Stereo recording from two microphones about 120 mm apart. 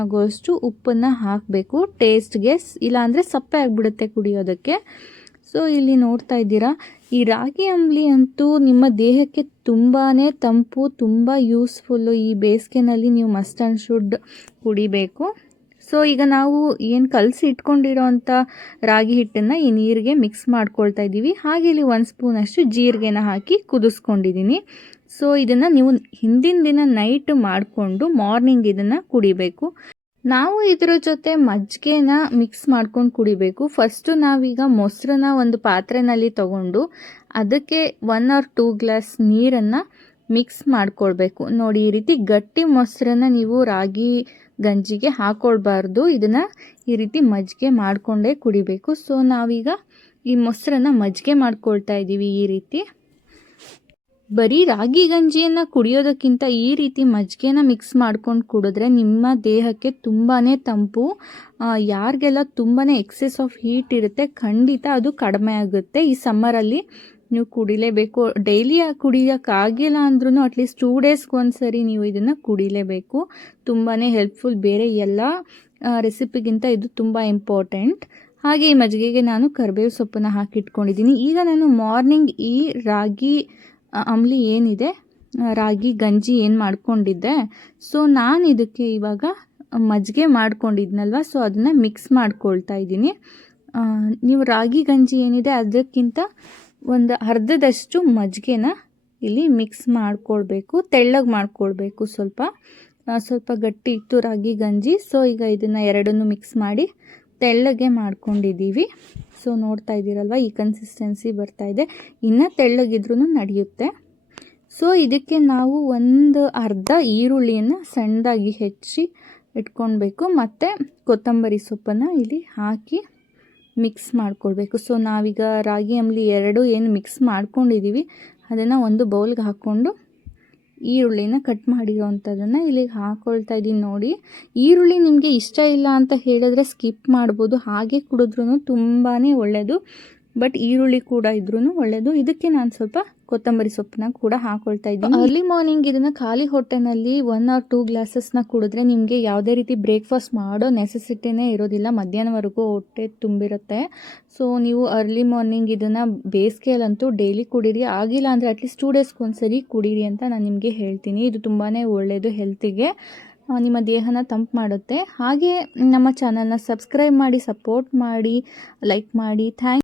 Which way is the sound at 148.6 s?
35° left (ahead or behind).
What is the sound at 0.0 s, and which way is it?
A woman's voice, 25° left (ahead or behind).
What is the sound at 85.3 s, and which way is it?
A woman's voice, 25° left (ahead or behind).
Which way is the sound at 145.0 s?
35° left (ahead or behind).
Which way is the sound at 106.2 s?
25° left (ahead or behind).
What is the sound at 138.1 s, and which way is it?
Speech, 20° left (ahead or behind).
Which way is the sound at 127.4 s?
25° left (ahead or behind).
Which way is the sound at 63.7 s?
25° left (ahead or behind).